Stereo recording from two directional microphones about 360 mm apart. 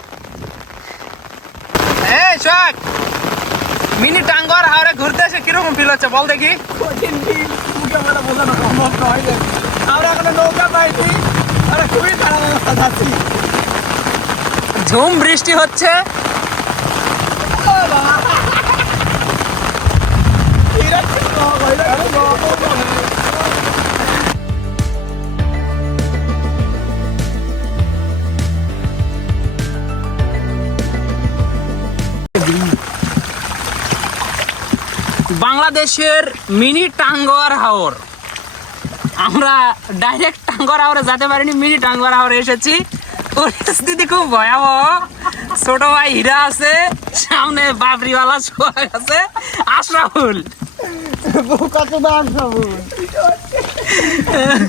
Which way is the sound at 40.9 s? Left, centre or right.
Centre.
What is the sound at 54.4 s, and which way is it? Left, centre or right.
Speech, centre.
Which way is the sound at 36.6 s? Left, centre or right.
Centre.